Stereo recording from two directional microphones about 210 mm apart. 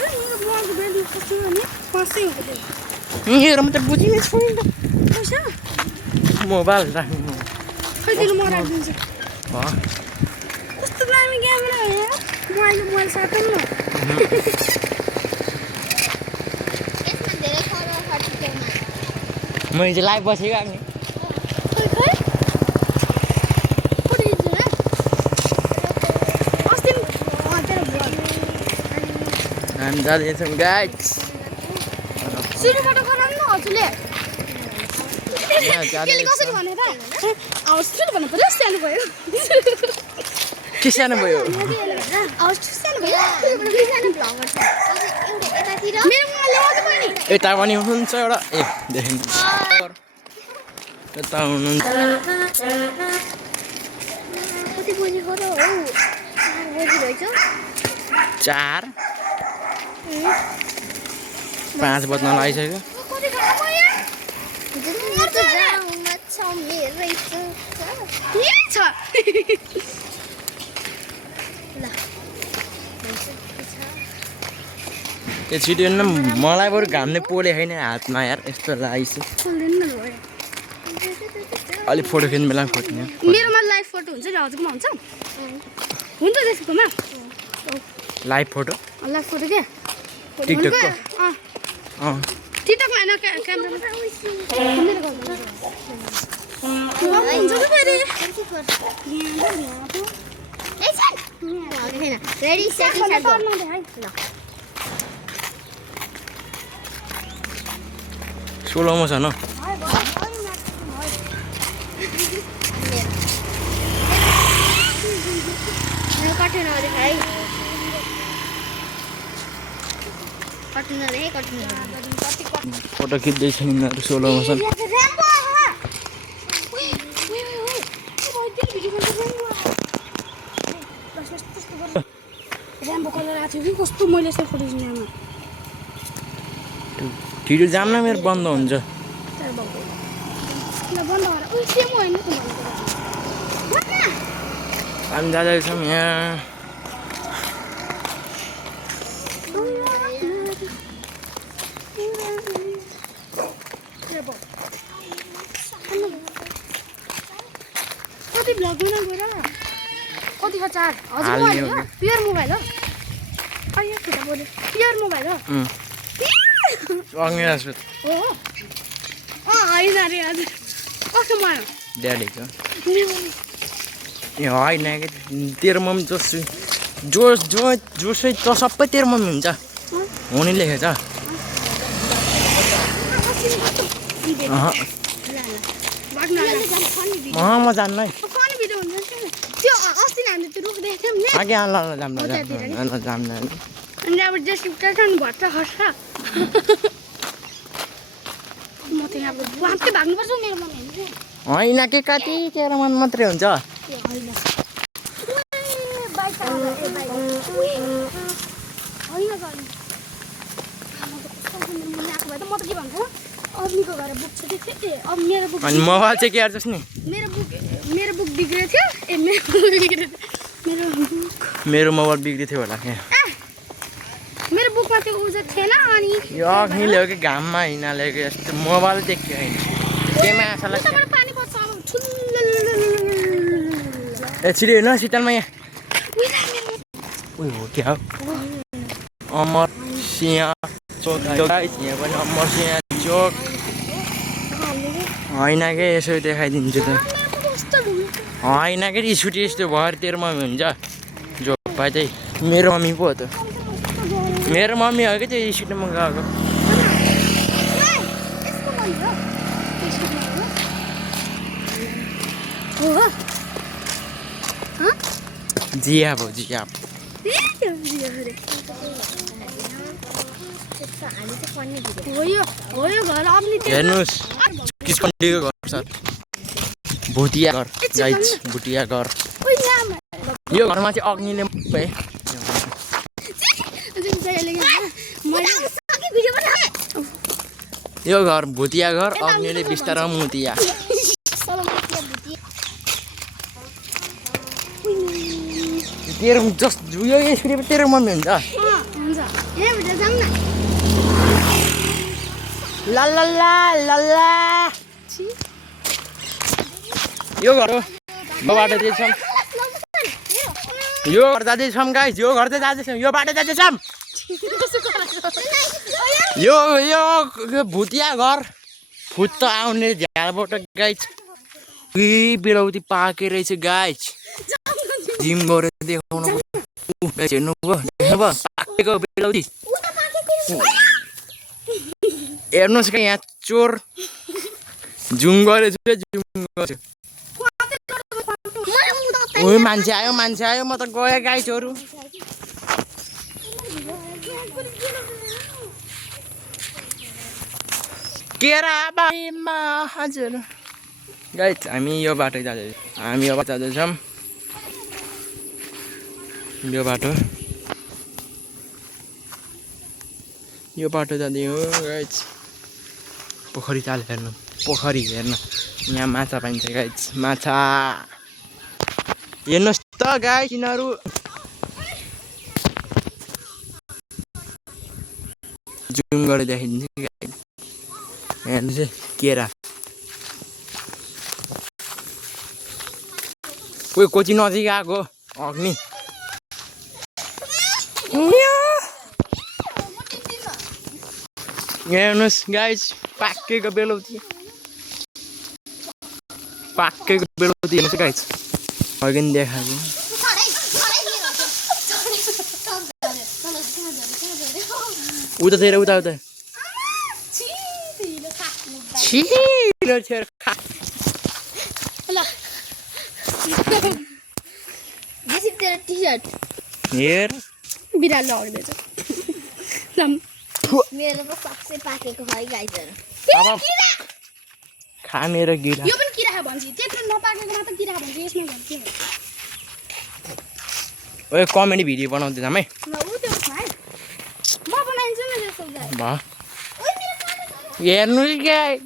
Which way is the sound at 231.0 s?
25° right (ahead or behind).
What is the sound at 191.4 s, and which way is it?
Speech, 15° left (ahead or behind).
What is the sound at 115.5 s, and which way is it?
Vehicle, 20° left (ahead or behind).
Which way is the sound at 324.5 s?
50° right (ahead or behind).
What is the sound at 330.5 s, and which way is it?
Speech, 40° right (ahead or behind).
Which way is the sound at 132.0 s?
10° right (ahead or behind).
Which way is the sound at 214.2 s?
25° right (ahead or behind).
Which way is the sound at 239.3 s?
Centre (ahead or behind).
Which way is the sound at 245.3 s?
10° left (ahead or behind).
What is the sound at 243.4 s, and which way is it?
Vehicle, 50° left (ahead or behind).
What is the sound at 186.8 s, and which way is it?
Speech, 25° right (ahead or behind).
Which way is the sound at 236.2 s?
35° right (ahead or behind).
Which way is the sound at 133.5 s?
45° right (ahead or behind).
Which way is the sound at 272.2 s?
30° right (ahead or behind).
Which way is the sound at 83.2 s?
40° right (ahead or behind).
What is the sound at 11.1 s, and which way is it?
Speech, 30° right (ahead or behind).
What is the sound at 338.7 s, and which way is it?
Children playing, 45° right (ahead or behind).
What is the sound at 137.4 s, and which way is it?
Speech, 5° left (ahead or behind).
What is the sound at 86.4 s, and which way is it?
Speech, 35° right (ahead or behind).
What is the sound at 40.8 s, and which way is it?
Speech, 5° left (ahead or behind).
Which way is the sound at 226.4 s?
10° left (ahead or behind).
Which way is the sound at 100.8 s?
50° right (ahead or behind).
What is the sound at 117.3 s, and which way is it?
Vehicle, 25° left (ahead or behind).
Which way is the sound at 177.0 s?
10° left (ahead or behind).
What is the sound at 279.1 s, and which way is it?
Speech, 15° right (ahead or behind).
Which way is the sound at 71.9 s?
25° right (ahead or behind).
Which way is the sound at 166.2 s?
25° right (ahead or behind).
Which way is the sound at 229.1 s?
45° left (ahead or behind).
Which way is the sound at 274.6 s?
Centre (ahead or behind).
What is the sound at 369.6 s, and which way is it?
Speech, centre (ahead or behind).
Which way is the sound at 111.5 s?
15° right (ahead or behind).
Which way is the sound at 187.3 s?
15° left (ahead or behind).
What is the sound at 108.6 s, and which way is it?
Speech, 5° right (ahead or behind).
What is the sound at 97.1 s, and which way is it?
Speech, 50° right (ahead or behind).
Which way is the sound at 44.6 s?
55° left (ahead or behind).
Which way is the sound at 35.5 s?
30° right (ahead or behind).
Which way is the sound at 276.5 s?
25° right (ahead or behind).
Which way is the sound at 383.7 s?
5° left (ahead or behind).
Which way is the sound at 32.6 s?
30° right (ahead or behind).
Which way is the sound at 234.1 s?
15° right (ahead or behind).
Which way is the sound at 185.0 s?
25° right (ahead or behind).